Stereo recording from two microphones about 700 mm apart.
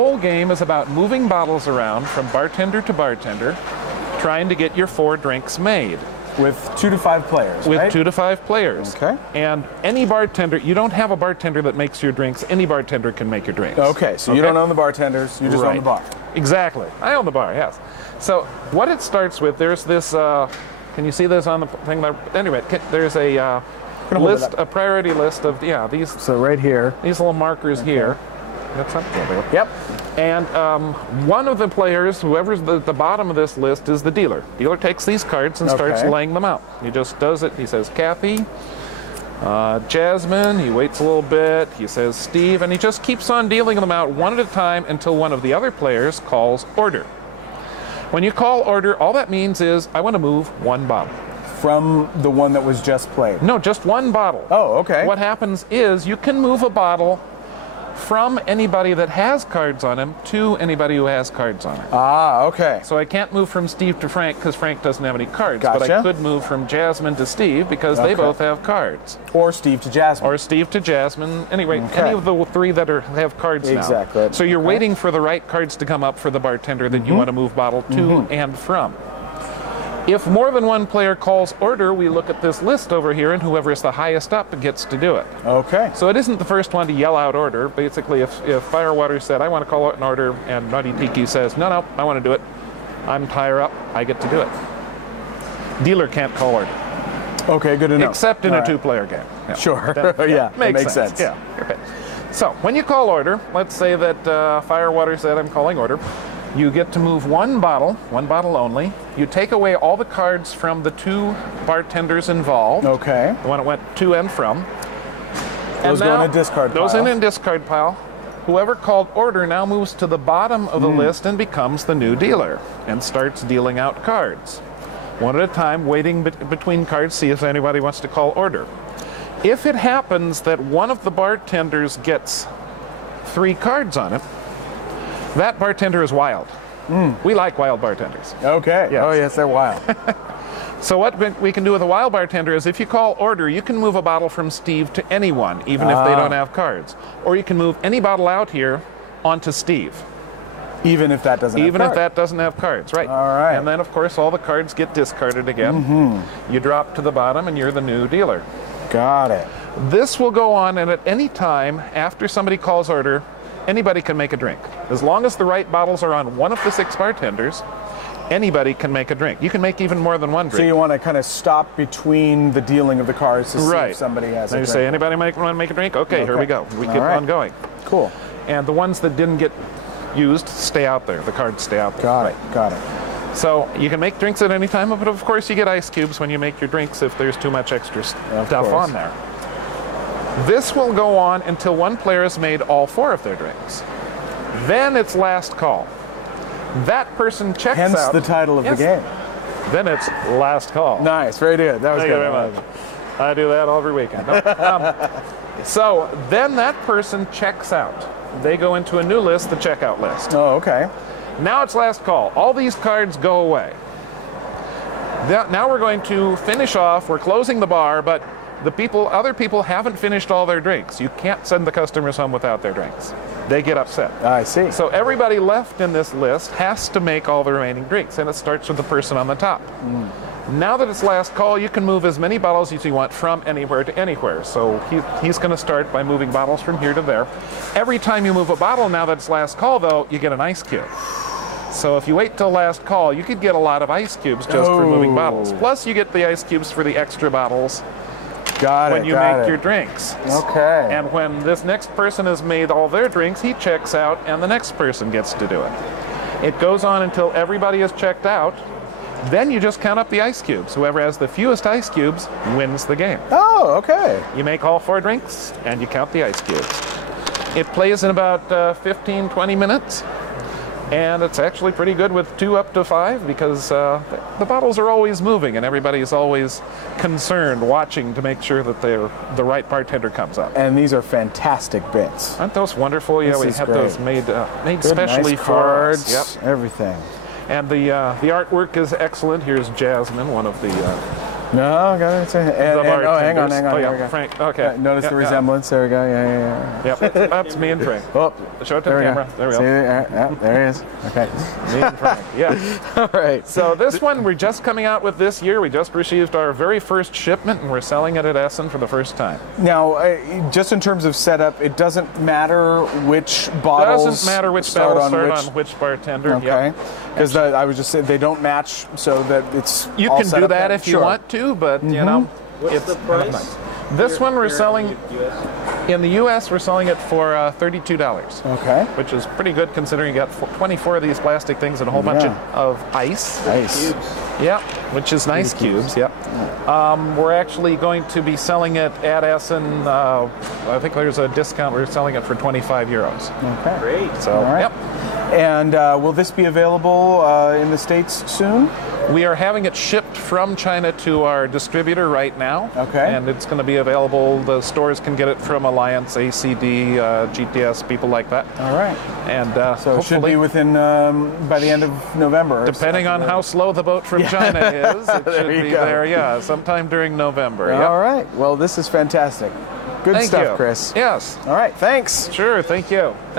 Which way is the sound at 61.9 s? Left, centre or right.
Left.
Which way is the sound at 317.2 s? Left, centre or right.
Left.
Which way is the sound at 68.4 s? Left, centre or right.
Right.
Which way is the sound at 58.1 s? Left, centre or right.
Right.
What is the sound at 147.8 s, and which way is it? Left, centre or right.
Speech, right.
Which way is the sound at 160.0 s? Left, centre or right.
Right.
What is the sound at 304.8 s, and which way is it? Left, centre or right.
Speech, right.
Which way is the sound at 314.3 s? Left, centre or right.
Right.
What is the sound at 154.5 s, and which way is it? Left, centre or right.
Speech, right.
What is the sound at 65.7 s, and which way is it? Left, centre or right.
Speech, left.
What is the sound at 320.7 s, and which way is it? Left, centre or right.
Speech, right.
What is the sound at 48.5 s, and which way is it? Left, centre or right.
Speech, right.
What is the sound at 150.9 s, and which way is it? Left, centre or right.
Speech, left.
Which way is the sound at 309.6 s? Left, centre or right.
Left.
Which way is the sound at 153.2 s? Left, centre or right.
Left.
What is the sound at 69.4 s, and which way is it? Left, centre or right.
A man's voice, left.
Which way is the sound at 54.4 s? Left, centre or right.
Left.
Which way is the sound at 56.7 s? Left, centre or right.
Right.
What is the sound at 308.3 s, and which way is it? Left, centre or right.
Speech, right.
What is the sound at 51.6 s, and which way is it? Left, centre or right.
A man's voice, left.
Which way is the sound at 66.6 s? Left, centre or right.
Right.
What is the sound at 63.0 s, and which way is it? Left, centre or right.
Speech, right.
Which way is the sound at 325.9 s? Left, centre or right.
Right.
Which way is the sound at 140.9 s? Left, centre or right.
Right.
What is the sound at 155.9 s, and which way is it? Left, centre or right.
Speech, left.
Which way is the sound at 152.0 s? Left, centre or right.
Right.